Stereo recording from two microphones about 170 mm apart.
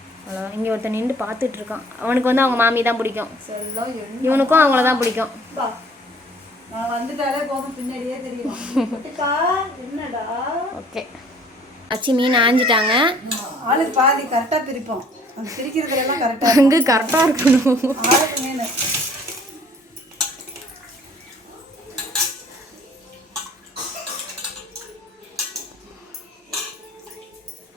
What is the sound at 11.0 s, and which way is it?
Speech, centre (ahead or behind).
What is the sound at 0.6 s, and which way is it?
Speech, 10° right (ahead or behind).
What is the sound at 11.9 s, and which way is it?
A child's voice, 30° right (ahead or behind).